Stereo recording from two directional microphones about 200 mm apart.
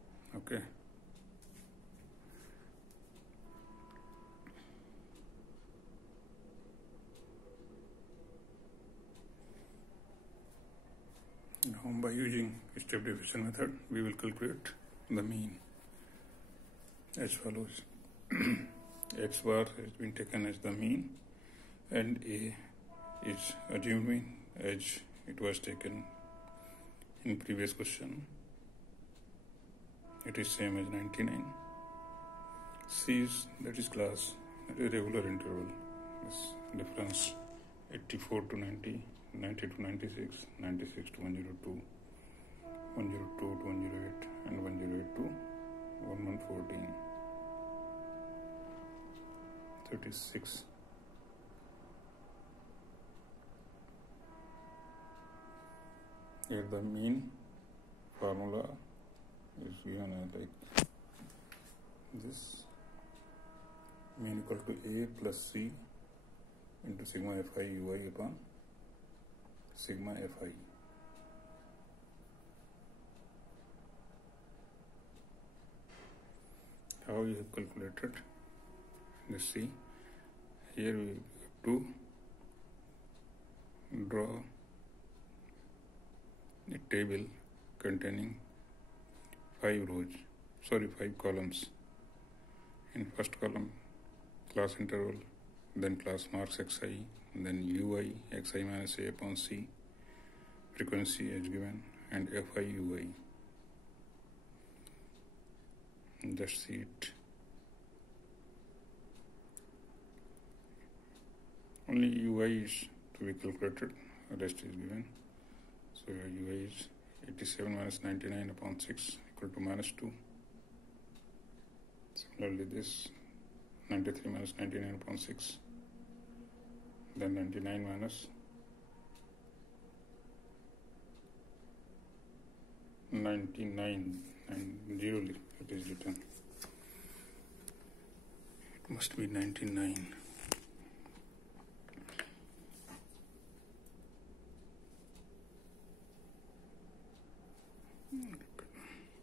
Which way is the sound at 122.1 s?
5° right (ahead or behind).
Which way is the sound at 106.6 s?
Centre (ahead or behind).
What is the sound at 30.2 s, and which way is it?
Speech, 5° right (ahead or behind).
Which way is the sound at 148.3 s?
Centre (ahead or behind).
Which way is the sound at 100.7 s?
5° right (ahead or behind).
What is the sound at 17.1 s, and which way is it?
Speech, 10° right (ahead or behind).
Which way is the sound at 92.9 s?
Centre (ahead or behind).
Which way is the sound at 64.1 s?
15° right (ahead or behind).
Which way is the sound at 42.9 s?
15° right (ahead or behind).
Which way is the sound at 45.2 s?
15° right (ahead or behind).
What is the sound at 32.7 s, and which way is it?
Speech, 5° right (ahead or behind).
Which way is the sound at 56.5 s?
20° right (ahead or behind).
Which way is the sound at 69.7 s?
15° right (ahead or behind).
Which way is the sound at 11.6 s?
15° right (ahead or behind).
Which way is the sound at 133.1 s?
5° right (ahead or behind).